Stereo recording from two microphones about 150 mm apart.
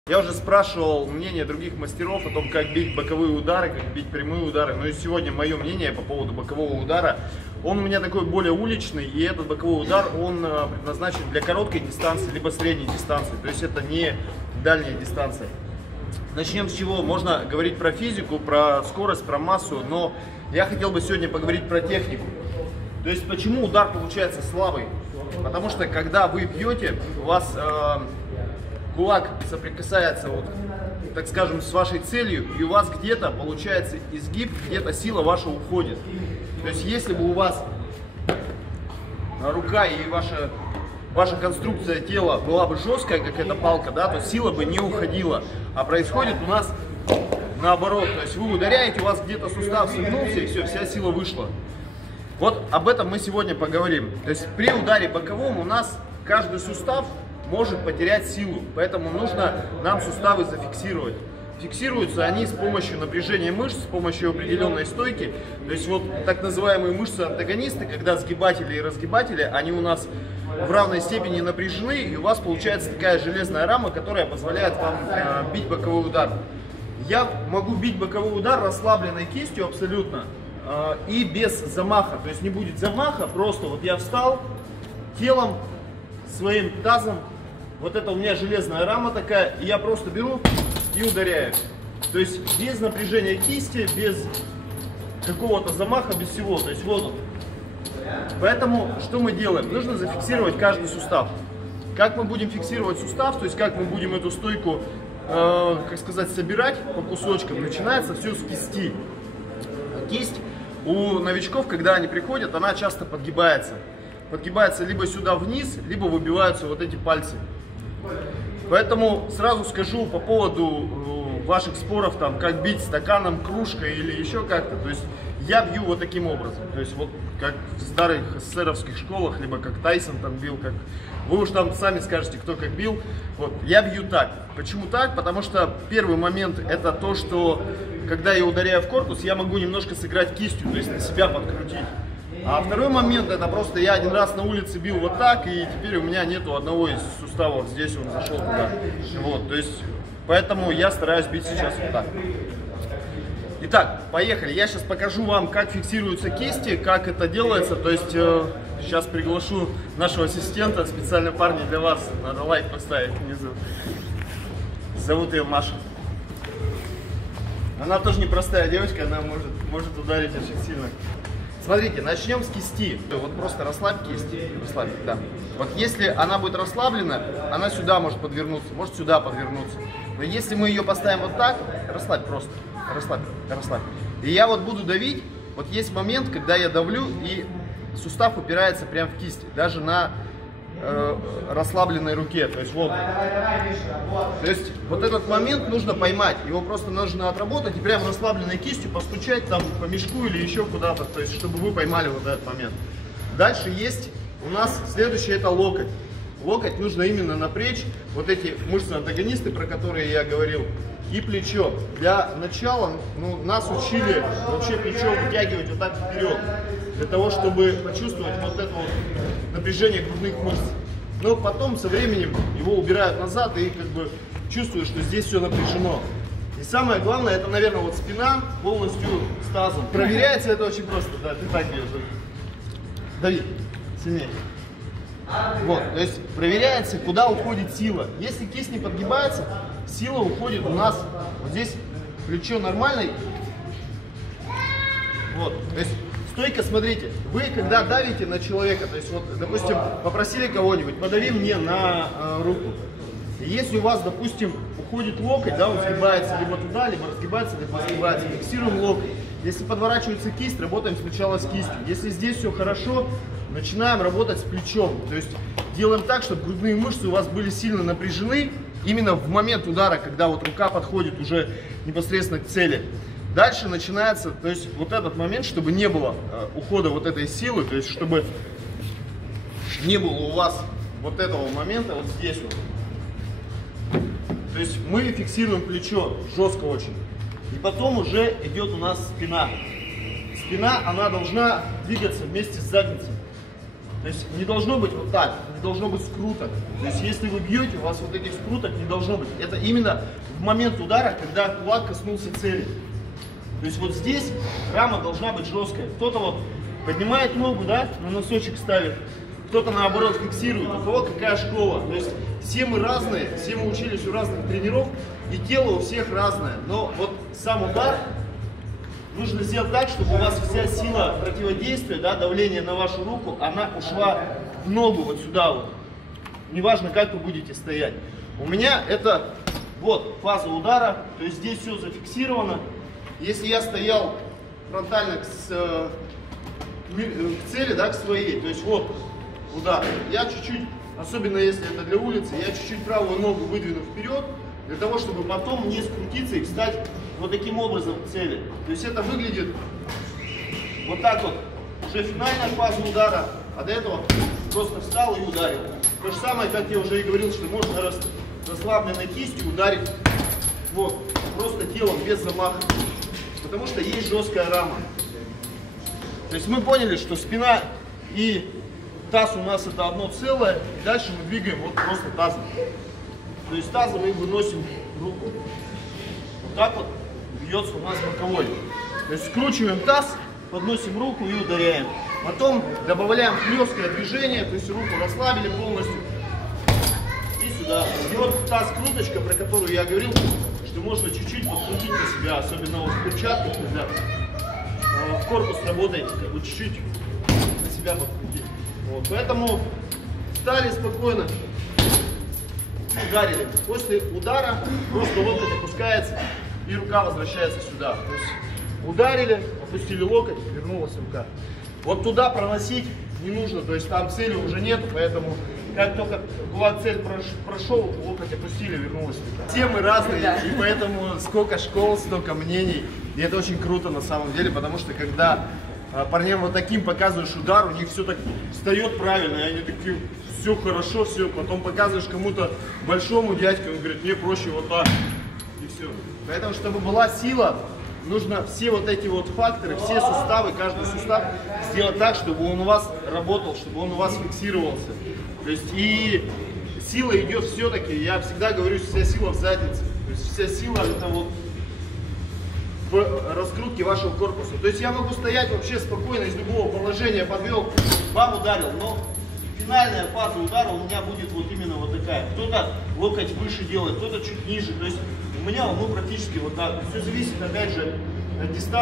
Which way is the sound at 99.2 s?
15° right (ahead or behind).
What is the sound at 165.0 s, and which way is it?
Speech, 15° right (ahead or behind).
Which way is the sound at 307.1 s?
5° right (ahead or behind).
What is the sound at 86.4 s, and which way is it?
A man's voice, 5° right (ahead or behind).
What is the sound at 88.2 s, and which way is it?
A man's voice, 10° right (ahead or behind).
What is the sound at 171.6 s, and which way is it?
Speech, 5° left (ahead or behind).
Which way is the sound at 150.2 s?
5° right (ahead or behind).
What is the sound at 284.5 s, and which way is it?
A man's voice, 15° left (ahead or behind).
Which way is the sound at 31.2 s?
5° right (ahead or behind).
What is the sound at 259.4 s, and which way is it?
A man's voice, 15° left (ahead or behind).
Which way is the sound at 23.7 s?
Centre (ahead or behind).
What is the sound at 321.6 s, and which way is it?
A man's voice, centre (ahead or behind).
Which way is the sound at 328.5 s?
5° right (ahead or behind).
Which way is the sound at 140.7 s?
Centre (ahead or behind).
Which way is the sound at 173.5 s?
Centre (ahead or behind).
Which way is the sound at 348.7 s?
Centre (ahead or behind).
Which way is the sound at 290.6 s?
15° left (ahead or behind).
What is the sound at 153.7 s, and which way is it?
A man's voice, 5° right (ahead or behind).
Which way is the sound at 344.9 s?
Centre (ahead or behind).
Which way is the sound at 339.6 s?
Centre (ahead or behind).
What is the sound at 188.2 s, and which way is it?
Speech, 5° left (ahead or behind).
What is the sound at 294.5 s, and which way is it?
A man's voice, 15° left (ahead or behind).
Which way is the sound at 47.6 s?
Centre (ahead or behind).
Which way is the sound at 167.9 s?
15° right (ahead or behind).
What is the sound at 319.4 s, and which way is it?
A man's voice, centre (ahead or behind).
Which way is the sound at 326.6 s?
10° right (ahead or behind).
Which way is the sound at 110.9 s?
5° right (ahead or behind).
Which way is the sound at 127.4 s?
5° right (ahead or behind).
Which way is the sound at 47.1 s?
25° right (ahead or behind).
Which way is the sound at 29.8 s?
5° left (ahead or behind).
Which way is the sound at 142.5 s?
5° right (ahead or behind).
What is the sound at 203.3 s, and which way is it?
A man's voice, 5° left (ahead or behind).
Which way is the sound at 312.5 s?
Centre (ahead or behind).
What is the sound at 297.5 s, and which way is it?
A man's voice, 15° left (ahead or behind).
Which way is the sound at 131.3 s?
5° right (ahead or behind).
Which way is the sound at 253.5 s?
10° left (ahead or behind).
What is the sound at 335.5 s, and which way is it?
Speech, centre (ahead or behind).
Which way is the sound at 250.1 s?
15° left (ahead or behind).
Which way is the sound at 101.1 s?
Centre (ahead or behind).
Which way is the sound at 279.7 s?
5° left (ahead or behind).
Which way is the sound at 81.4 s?
15° right (ahead or behind).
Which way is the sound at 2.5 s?
Centre (ahead or behind).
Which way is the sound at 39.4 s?
5° left (ahead or behind).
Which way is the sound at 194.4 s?
10° left (ahead or behind).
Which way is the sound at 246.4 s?
10° left (ahead or behind).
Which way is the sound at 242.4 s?
5° left (ahead or behind).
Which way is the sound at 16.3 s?
5° right (ahead or behind).